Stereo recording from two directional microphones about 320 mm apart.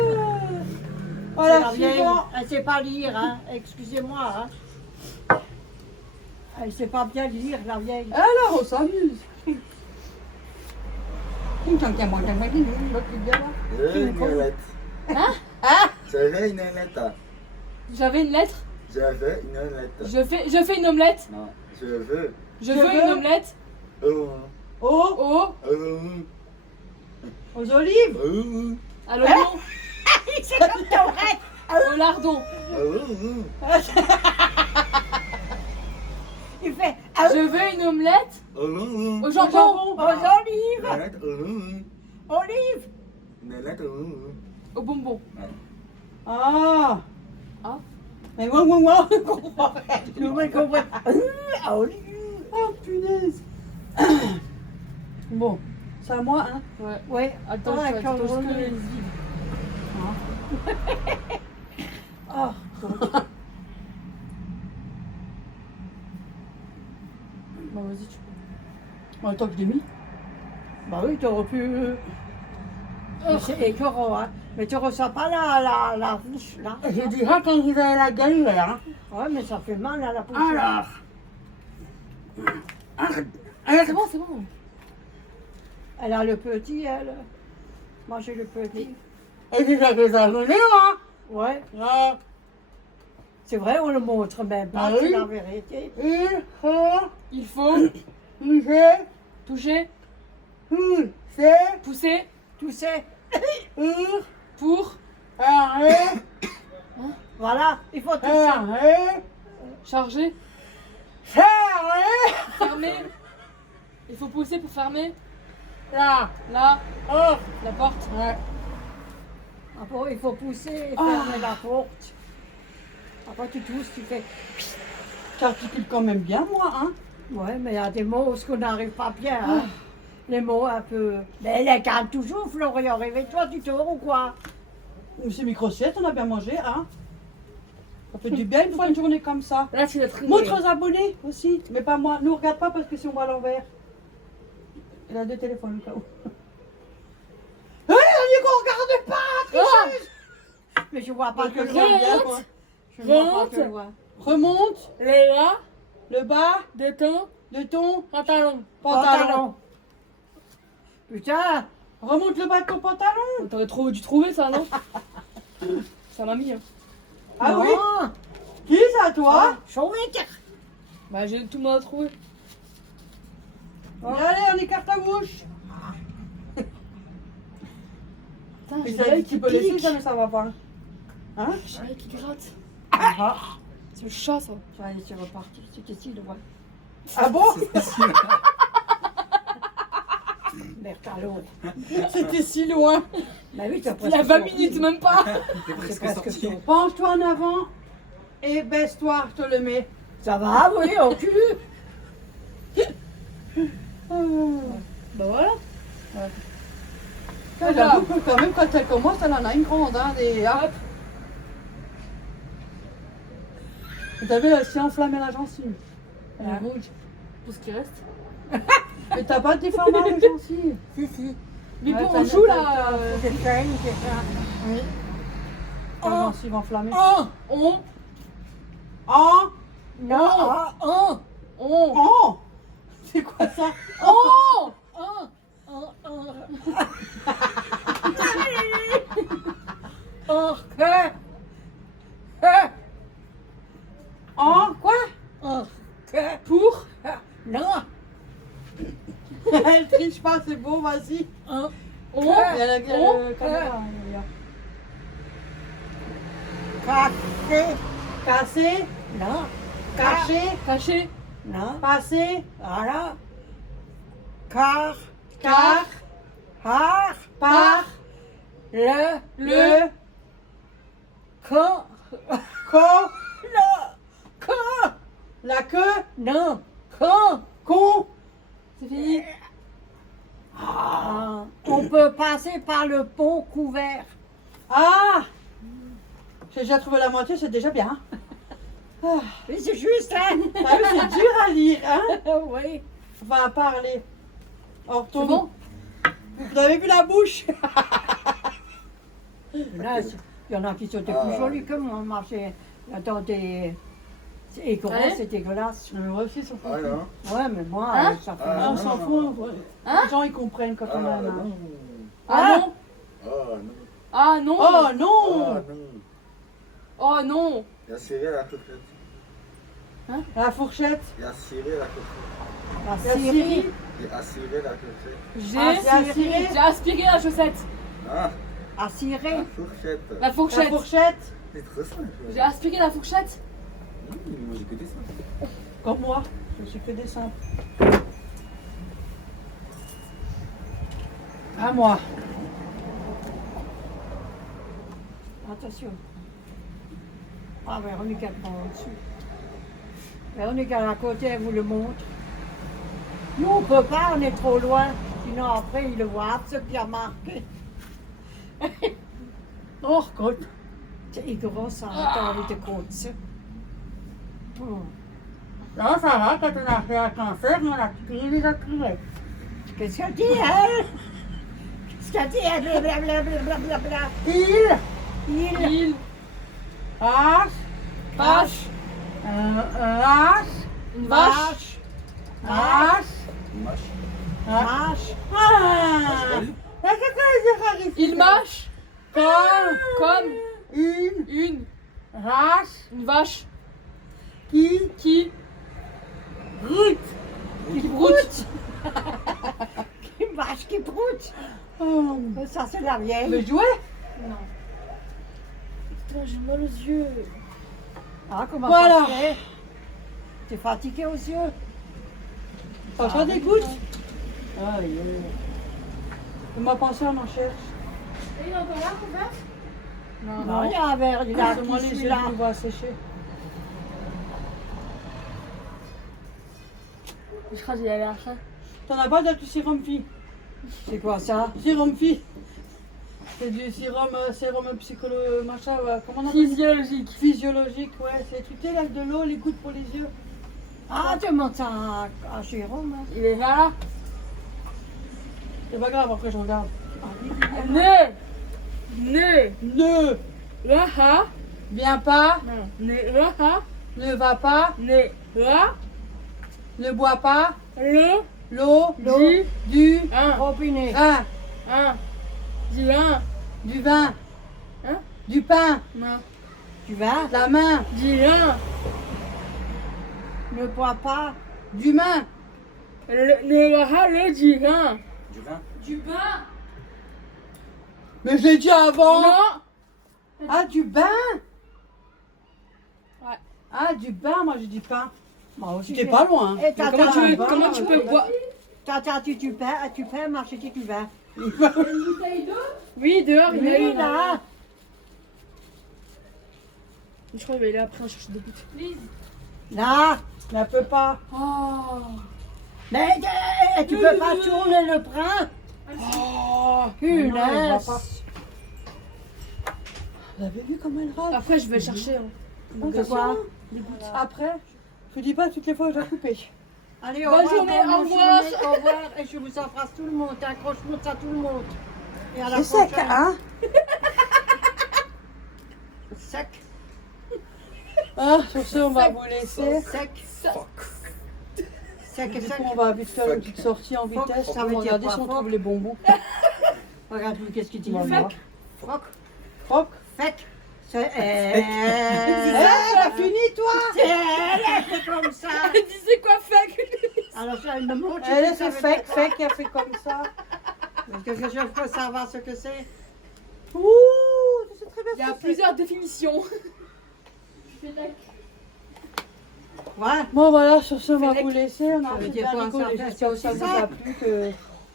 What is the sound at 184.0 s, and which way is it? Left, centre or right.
A woman's voice, centre.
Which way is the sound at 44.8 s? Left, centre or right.
Centre.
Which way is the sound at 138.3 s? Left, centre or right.
Centre.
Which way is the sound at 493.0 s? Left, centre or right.
Right.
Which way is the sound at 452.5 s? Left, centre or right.
Right.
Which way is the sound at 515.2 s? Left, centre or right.
Centre.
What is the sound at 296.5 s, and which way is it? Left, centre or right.
Speech, left.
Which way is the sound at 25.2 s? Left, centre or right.
Centre.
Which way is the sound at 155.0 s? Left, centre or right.
Right.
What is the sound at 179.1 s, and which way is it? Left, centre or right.
A woman's voice, right.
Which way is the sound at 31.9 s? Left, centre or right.
Centre.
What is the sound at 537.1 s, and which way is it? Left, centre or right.
A woman's voice, centre.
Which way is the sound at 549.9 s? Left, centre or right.
Right.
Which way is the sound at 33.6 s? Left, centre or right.
Centre.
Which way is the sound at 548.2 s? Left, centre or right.
Centre.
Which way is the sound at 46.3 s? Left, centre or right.
Centre.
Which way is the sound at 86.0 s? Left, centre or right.
Centre.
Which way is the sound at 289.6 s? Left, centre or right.
Centre.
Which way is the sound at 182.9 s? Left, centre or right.
Centre.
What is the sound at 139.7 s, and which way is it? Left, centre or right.
A woman's voice, centre.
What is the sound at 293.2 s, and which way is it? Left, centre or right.
A woman's voice, centre.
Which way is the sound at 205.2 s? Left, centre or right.
Right.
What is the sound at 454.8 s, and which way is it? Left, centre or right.
Speech, right.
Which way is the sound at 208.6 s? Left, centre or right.
Centre.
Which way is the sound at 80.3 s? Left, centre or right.
Centre.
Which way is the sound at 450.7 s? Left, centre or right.
Right.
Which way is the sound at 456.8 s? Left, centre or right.
Centre.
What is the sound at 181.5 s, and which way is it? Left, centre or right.
A woman's voice, right.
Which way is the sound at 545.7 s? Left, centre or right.
Right.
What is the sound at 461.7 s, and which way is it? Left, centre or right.
Speech, right.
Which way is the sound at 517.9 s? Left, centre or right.
Right.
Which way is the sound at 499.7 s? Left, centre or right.
Centre.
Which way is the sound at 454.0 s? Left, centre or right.
Centre.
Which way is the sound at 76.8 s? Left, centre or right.
Centre.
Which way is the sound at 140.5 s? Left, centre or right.
Centre.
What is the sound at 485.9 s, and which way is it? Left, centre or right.
Speech, centre.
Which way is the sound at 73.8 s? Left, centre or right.
Centre.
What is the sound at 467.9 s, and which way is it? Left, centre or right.
Speech, right.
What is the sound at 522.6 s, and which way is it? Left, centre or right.
Speech, centre.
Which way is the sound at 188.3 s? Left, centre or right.
Centre.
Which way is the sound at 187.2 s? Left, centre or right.
Centre.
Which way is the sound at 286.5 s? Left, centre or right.
Centre.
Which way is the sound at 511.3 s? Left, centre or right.
Right.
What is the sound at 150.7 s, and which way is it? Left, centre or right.
Speech, centre.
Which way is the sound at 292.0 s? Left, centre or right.
Centre.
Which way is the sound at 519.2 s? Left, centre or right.
Centre.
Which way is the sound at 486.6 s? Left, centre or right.
Centre.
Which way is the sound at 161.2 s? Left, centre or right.
Centre.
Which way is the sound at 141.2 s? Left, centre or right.
Centre.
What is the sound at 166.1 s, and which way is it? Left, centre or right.
Speech, right.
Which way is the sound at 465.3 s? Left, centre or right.
Centre.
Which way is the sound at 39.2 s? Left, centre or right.
Centre.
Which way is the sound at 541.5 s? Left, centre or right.
Centre.